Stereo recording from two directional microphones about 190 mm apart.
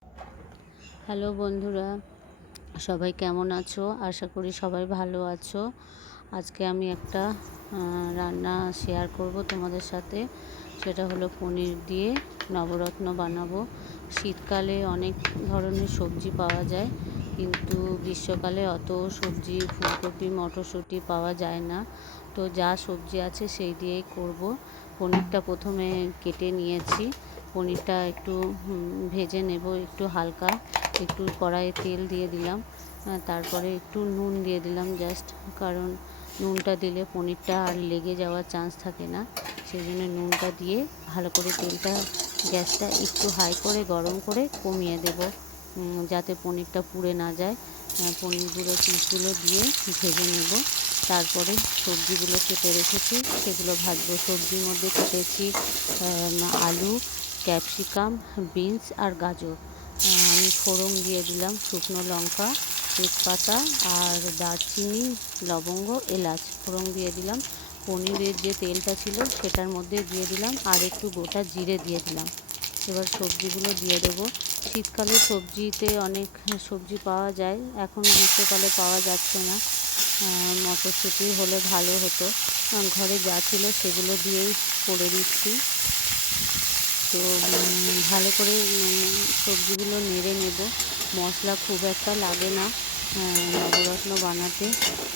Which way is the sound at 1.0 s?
35° left (ahead or behind).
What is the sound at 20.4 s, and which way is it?
Speech, 35° left (ahead or behind).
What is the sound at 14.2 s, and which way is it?
Speech, 40° left (ahead or behind).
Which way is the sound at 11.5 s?
40° left (ahead or behind).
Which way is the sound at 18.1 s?
40° left (ahead or behind).